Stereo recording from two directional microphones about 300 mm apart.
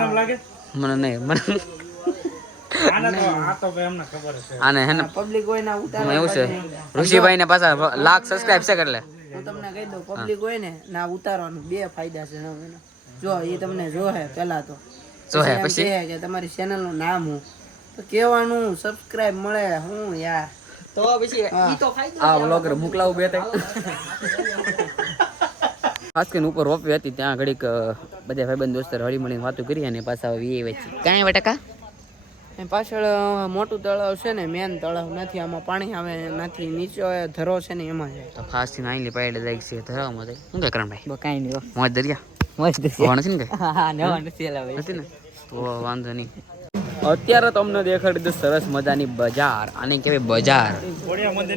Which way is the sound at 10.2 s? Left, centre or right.
Centre.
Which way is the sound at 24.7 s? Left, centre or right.
Right.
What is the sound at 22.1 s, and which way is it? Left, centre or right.
A man's voice, centre.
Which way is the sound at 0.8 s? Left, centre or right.
Centre.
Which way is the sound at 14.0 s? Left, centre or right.
Centre.